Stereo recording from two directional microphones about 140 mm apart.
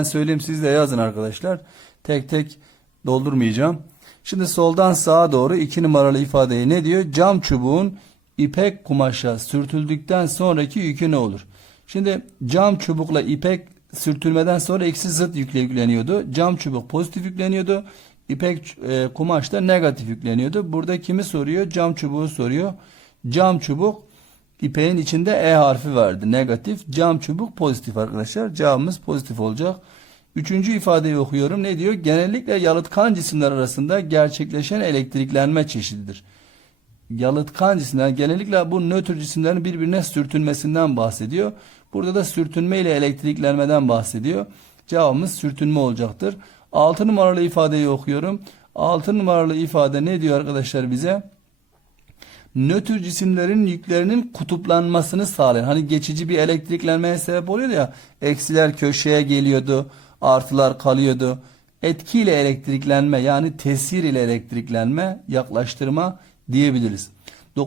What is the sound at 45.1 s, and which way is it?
Speech, 50° right (ahead or behind).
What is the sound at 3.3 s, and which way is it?
A man's voice, 10° right (ahead or behind).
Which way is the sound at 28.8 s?
35° right (ahead or behind).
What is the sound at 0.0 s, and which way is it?
A man's voice, 10° right (ahead or behind).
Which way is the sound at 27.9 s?
20° right (ahead or behind).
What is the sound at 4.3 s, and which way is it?
Speech, 35° right (ahead or behind).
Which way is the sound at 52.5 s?
55° right (ahead or behind).